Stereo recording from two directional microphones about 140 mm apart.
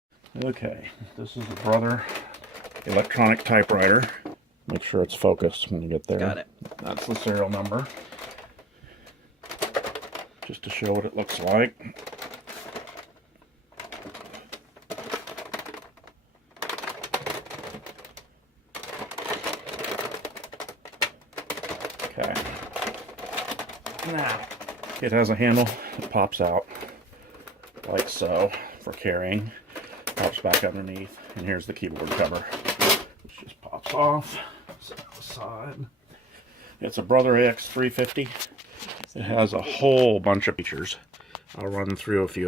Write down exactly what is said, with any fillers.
Okay, this is a Brother electronic typewriter. Make sure it's focused when you get there. Got it. That's the serial number. Just to show what it looks like. Okay. Now, it has a handle that pops out like so for carrying. Pops back underneath, and here's the keyboard cover, which just pops off. Set it aside. It's a Brother A X three fifty. It has a whole bunch of features. I'll run through a few.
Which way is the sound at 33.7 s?
40° right (ahead or behind).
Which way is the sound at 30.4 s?
75° right (ahead or behind).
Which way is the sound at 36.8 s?
85° right.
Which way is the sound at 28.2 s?
90° right.